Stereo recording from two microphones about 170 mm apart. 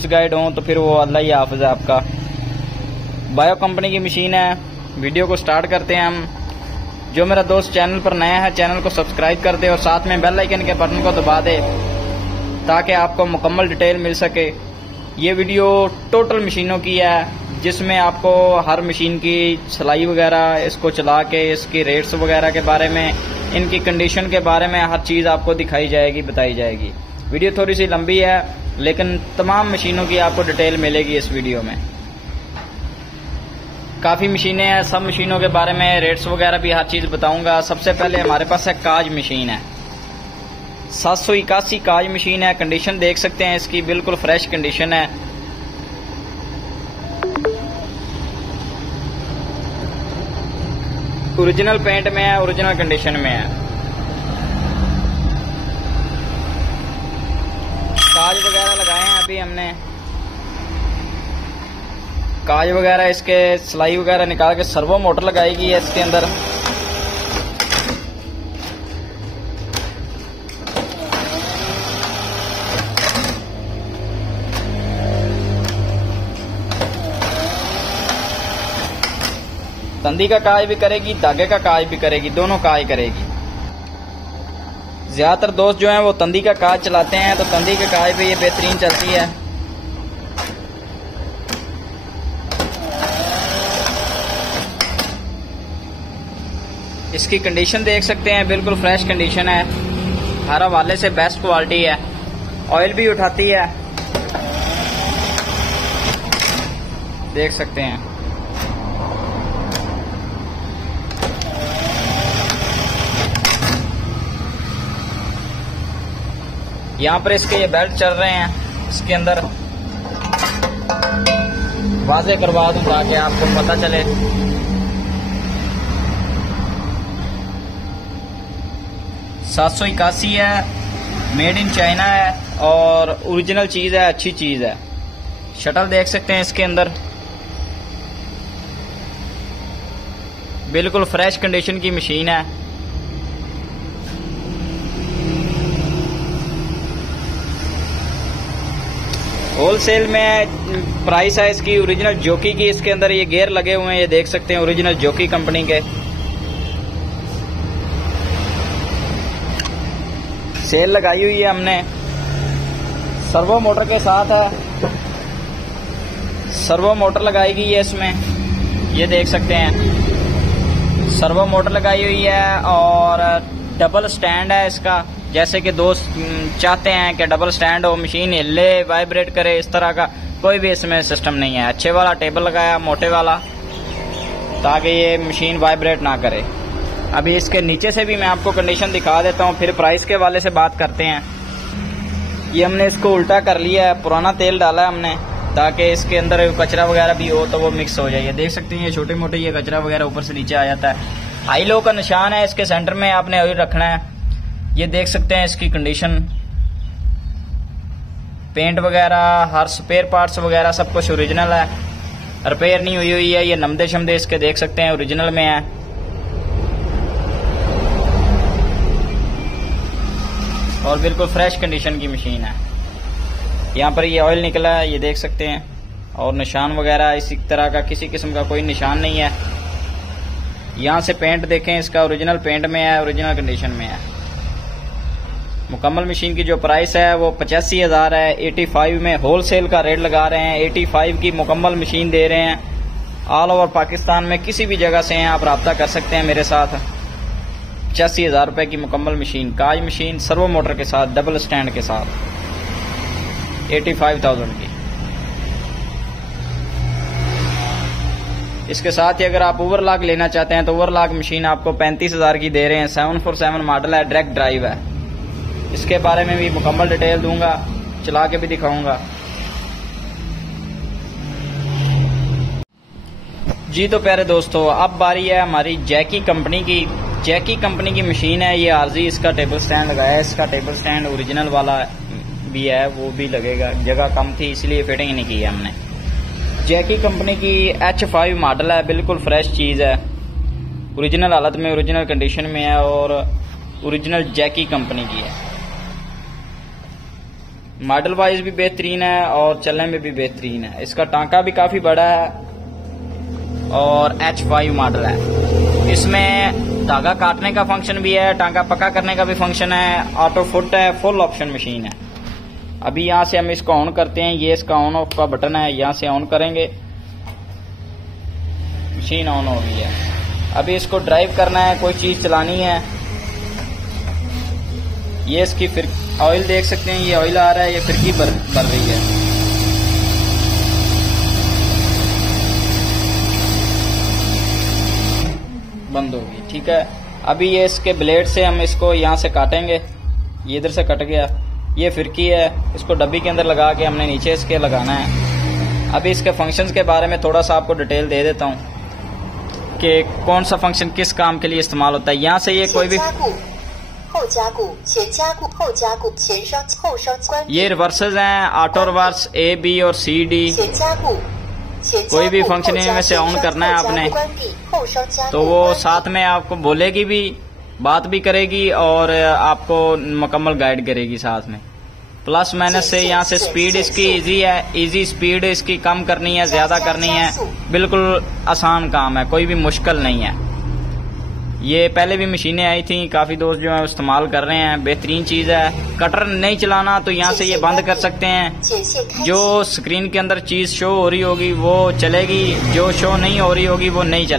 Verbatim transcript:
Guide हो तो फिर वो अल्लाह ही हाफ़िज़ है आपका। बायो कंपनी की मशीन है। वीडियो को स्टार्ट करते हैं हम। जो मेरा दोस्त चैनल पर नया है चैनल को सब्सक्राइब कर दे और साथ में बेल आइकन के बटन को दबा दे ताकि आपको मुकम्मल डिटेल मिल सके। ये वीडियो टोटल मशीनों की है जिसमें आपको हर मशीन की सिलाई वगैरह, इसको चला के इसकी रेट्स वगैरह के बारे में, इनकी कंडीशन के बारे में हर चीज़ आपको दिखाई जाएगी, बताई जाएगी। वीडियो थोड़ी सी लंबी है लेकिन तमाम मशीनों की आपको डिटेल मिलेगी इस वीडियो में। काफ़ी मशीनें हैं, सब मशीनों के बारे में रेट्स वगैरह भी हर चीज़ बताऊंगा। सबसे पहले हमारे पास है काज मशीन है, सात सौ इक्यासी काज मशीन है। कंडीशन देख सकते हैं इसकी, बिल्कुल फ्रेश कंडीशन है। ओरिजिनल पेंट में है, ओरिजिनल कंडीशन में है। काज वगैरह लगाए हैं अभी हमने, काज वगैरह इसके सिलाई वगैरह निकाल के सर्वो मोटर लगाएगी है इसके अंदर। तंदी का काज भी करेगी, धागे का काज भी करेगी, दोनों काज करेगी। ज्यादातर दोस्त जो हैं वो तंदी का काज चलाते हैं तो तंदी के काज पे ये बेहतरीन चलती है। इसकी कंडीशन देख सकते हैं, बिल्कुल फ्रेश कंडीशन है, हर हवाले से बेस्ट क्वालिटी है। ऑयल भी उठाती है, देख सकते हैं। यहाँ पर इसके ये बेल्ट चल रहे हैं, इसके अंदर वाज़े करवा दूं ताकि आपको पता चले। सात सौ इक्यासी है, मेड इन चाइना है और ओरिजिनल चीज है, अच्छी चीज है। शटल देख सकते हैं इसके अंदर, बिल्कुल फ्रेश कंडीशन की मशीन है। होलसेल में प्राइस है इसकी ओरिजिनल जोकी की। इसके अंदर ये गेयर लगे हुए हैं, ये देख सकते हैं, ओरिजिनल जोकी कंपनी के। सेल लगाई हुई है हमने, सर्वो मोटर के साथ है, सर्वो मोटर लगाई गई है इसमें, ये देख सकते हैं। सर्वो मोटर लगाई हुई है और डबल स्टैंड है इसका, जैसे कि दोस्त चाहते हैं कि डबल स्टैंड हो, मशीन हिले, वाइब्रेट करे, इस तरह का कोई भी इसमें सिस्टम नहीं है। अच्छे वाला टेबल लगाया, मोटे वाला, ताकि ये मशीन वाइब्रेट ना करे। अभी इसके नीचे से भी मैं आपको कंडीशन दिखा देता हूँ, फिर प्राइस के वाले से बात करते हैं। ये हमने इसको उल्टा कर लिया है, पुराना तेल डाला है हमने ताकि इसके अंदर कचरा वगैरह भी हो तो वो मिक्स हो जाए। देख सकते हैं ये छोटे मोटे ये कचरा वगैरह ऊपर से नीचे आ जाता है। हाई लो का निशान है इसके सेंटर में, आपने ऑयल रखना है। ये देख सकते हैं इसकी कंडीशन, पेंट वगैरह हर स्पेयर पार्ट्स वगैरह सब कुछ ओरिजिनल है, रिपेयर नहीं हुई हुई है। ये नमदे शमदे इसके देख सकते हैं ओरिजिनल में है। और बिल्कुल फ्रेश कंडीशन की मशीन है। यहाँ पर ये ऑयल निकला है, ये देख सकते हैं। और निशान वगैरह इसी तरह का किसी किस्म का कोई निशान नहीं है। यहाँ से पेंट देखें, इसका ओरिजिनल पेंट में है, ओरिजिनल कंडीशन में है। मुकम्मल मशीन की जो प्राइस है वो पचासी हजार है। एटी फाइव में होलसेल का रेट लगा रहे हैं। एटी फाइव की मुकम्मल मशीन दे रहे हैं। ऑल ओवर पाकिस्तान में किसी भी जगह से हैं, आप रब्ता कर सकते हैं मेरे साथ। पचासी हजार रुपए की मुकम्मल मशीन, काज मशीन, सर्वो मोटर के साथ, डबल स्टैंड के साथ, एटी फाइव थाउजेंड की। इसके साथ ही अगर आप ओवरलॉक लेना चाहते हैं तो ओवरलॉक मशीन आपको पैंतीस हजार की दे रहे हैं। सेवन फोर सेवन मॉडल है, डायरेक्ट ड्राइव है। इसके बारे में भी मुकम्मल डिटेल दूंगा, चला के भी दिखाऊंगा। जी तो प्यारे दोस्तों, अब बारी है हमारी जैकी कंपनी की। जैकी कंपनी की मशीन है ये। आरजी इसका टेबल स्टैंड लगाया है। इसका टेबल स्टैंड ओरिजिनल वाला भी है, वो भी लगेगा। जगह कम थी इसलिए फिटिंग नहीं की है हमने। जैकी कंपनी की एच फाइव मॉडल है, बिल्कुल फ्रेश चीज है, ओरिजिनल हालत में, ओरिजिनल कंडीशन में है और ओरिजिनल जैकी कंपनी की है। मॉडल वाइज भी बेहतरीन है और चलने में भी बेहतरीन है। इसका टांका भी काफी बड़ा है और एच फाइव मॉडल है। इसमें धागा काटने का फंक्शन भी है, टांका पक्का करने का भी फंक्शन है, ऑटो फुट है, फुल ऑप्शन मशीन है। अभी यहाँ से हम इसको ऑन करते हैं। ये इसका ऑन ऑफ का बटन है, यहाँ से ऑन करेंगे, मशीन ऑन हो गई है। अभी इसको ड्राइव करना है, कोई चीज चलानी है। ये इसकी फिर ऑयल देख सकते हैं, ये ऑयल आ रहा है, ये फिरकी भर भर रही है। बंद होगी, ठीक है। अभी ये इसके ब्लेड से हम इसको यहाँ से काटेंगे। ये इधर से कट गया, ये फिरकी है, इसको डब्बी के अंदर लगा के हमने नीचे इसके लगाना है। अभी इसके फंक्शंस के बारे में थोड़ा सा आपको डिटेल दे देता हूँ कि कौन सा फंक्शन किस काम के लिए इस्तेमाल होता है। यहाँ से ये कोई भी ये रिवर्सेस हैं, ऑटो रिवर्स, ए बी और सी डी। कोई भी फंक्शन इनमें से ऑन करना है आपने तो वो साथ में आपको बोलेगी भी, बात भी करेगी और आपको मुकम्मल गाइड करेगी साथ में। प्लस माइनस से यहाँ से स्पीड इसकी इजी है, इजी स्पीड इसकी कम करनी है, ज्यादा करनी है, बिल्कुल आसान काम है, कोई भी मुश्किल नहीं है। ये पहले भी मशीनें आई थी, काफी दोस्त जो है इस्तेमाल कर रहे हैं, बेहतरीन चीज है। कटर नहीं चलाना तो यहाँ से ये बंद कर सकते हैं। जो स्क्रीन के अंदर चीज शो हो रही होगी वो चलेगी, जो शो नहीं हो रही होगी वो नहीं चलेगी।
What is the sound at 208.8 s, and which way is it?
A man's voice, centre (ahead or behind).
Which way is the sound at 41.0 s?
5° left (ahead or behind).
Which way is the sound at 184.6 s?
Centre (ahead or behind).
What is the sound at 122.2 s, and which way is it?
Speech, 30° right (ahead or behind).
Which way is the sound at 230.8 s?
Centre (ahead or behind).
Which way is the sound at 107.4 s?
10° right (ahead or behind).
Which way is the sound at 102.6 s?
10° right (ahead or behind).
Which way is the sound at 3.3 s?
5° left (ahead or behind).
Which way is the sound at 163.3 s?
20° left (ahead or behind).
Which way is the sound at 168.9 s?
5° left (ahead or behind).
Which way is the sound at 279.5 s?
15° right (ahead or behind).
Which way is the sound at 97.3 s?
5° left (ahead or behind).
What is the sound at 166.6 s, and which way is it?
Speech, centre (ahead or behind).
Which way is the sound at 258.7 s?
Centre (ahead or behind).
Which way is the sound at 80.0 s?
Centre (ahead or behind).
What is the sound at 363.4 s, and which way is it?
A woman's voice, centre (ahead or behind).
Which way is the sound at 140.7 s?
Centre (ahead or behind).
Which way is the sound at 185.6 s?
Centre (ahead or behind).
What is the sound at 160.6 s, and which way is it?
Speech, 20° right (ahead or behind).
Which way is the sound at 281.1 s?
Centre (ahead or behind).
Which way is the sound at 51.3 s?
5° left (ahead or behind).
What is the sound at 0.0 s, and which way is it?
Speech, 10° left (ahead or behind).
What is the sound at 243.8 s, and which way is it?
Speech, 10° right (ahead or behind).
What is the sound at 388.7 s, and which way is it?
Speech, 10° left (ahead or behind).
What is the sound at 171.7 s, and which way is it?
Mantra, 5° left (ahead or behind).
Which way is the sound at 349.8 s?
5° right (ahead or behind).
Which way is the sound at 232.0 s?
Centre (ahead or behind).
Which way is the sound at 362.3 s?
Centre (ahead or behind).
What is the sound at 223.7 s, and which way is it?
A man's voice, centre (ahead or behind).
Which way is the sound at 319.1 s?
Centre (ahead or behind).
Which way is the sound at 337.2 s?
5° left (ahead or behind).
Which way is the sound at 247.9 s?
Centre (ahead or behind).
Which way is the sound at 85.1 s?
Centre (ahead or behind).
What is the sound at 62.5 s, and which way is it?
A man's voice, centre (ahead or behind).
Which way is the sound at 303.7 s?
Centre (ahead or behind).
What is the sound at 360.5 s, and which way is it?
A woman's voice, 10° left (ahead or behind).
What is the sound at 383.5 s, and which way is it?
Speech, 10° right (ahead or behind).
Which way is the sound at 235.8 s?
Centre (ahead or behind).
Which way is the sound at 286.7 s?
15° left (ahead or behind).